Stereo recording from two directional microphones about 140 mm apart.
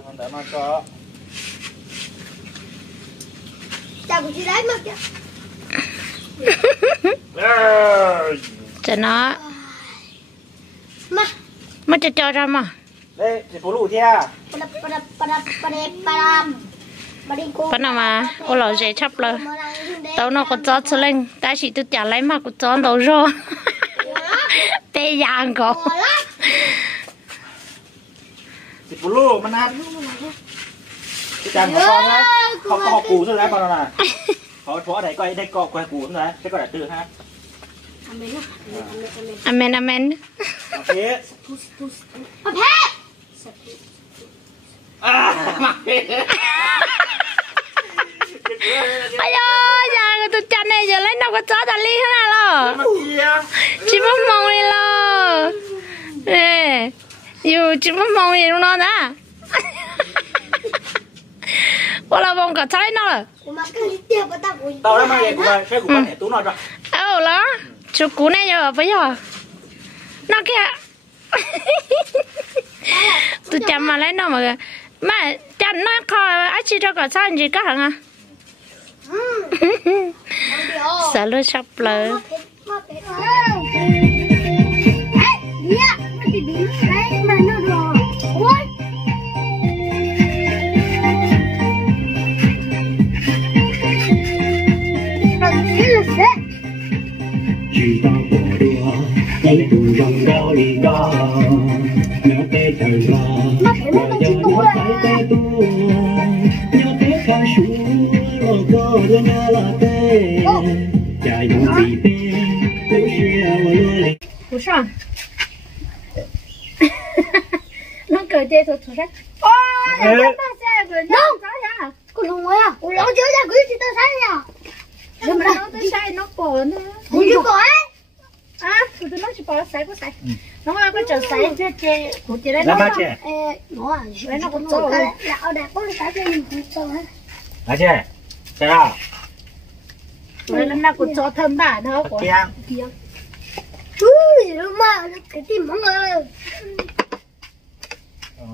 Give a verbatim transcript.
Để mà cho. Chào của chị đấy mà kìa. Cho nó. Mà. Mà cho cho ra mà. Đây, chị bố lụ thế à? Bắt nào mà, ô lò dễ chấp lời. Tao nó có cho cho lên, ta chỉ tôi trả lấy mà có cho đâu rồi. Tê giang cổ. Chị bố lụ mà ăn. Cái chàng của con á, không có học củ rồi đấy con nào nè. Có phó đấy coi đây có quay củ không đấy, cái coi là từ ha. Amen amen. Ok. Ok. À, mặc ôi ơi, giờ tôi chăn này giờ lấy đâu có chó tà ly thế nào lo. Chị muốn mong đi lo. Nè, dù chị muốn mong gì luôn đó nè. Ủa là vòng cả trái nó rồi. Tao đã mang về của mày, cái của con này tú nó rồi. Ồ đó, chú cú này giờ bây giờ nó kìa. Tôi chăm mà lấy nó mà mà chăm nó coi ai chỉ cho cả sao gì cả hả? Sợ nó sắp lỡ. Chỉ có bộ đua lấy tùng vòng đau đi đó nhớ tê thời ra rồi giờ nhớ phải tê tu nhớ tê ca shu lo có đua nhớ là tê chạy dùng bị tê tê xia vào lưỡi不是nó cười tê thôi thôi ô này cái ta xe cười nhá sao cô lùng rồi à cô lóng chưa ra cứ chỉ tao sai nhá nhưng mà nó tới sai nó bỏ nữa không chịu bỏ ấy à tụi nó chỉ bỏ sai có sai nó có cái chợ sai chơi chơi của chị đấy nó nó đấy nó cũng trâu lão đẹp có cái chơi mình cũng trâu hết à chị sao nào rồi lần nào cũng cho thơm bả nữa của kia ui mà cái tim mỏng ơi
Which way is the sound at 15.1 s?
10° right (ahead or behind).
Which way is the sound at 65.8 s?
Centre (ahead or behind).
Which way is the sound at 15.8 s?
20° right (ahead or behind).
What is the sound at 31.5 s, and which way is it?
Speech, 10° left (ahead or behind).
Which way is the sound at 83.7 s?
55° right (ahead or behind).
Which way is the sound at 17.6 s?
5° right (ahead or behind).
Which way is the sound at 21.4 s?
5° right (ahead or behind).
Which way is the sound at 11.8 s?
5° right (ahead or behind).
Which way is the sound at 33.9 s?
5° right (ahead or behind).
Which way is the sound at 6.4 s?
10° right (ahead or behind).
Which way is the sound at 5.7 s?
10° right (ahead or behind).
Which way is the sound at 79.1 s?
10° right (ahead or behind).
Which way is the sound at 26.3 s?
10° right (ahead or behind).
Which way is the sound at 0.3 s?
5° left (ahead or behind).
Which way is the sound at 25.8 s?
5° left (ahead or behind).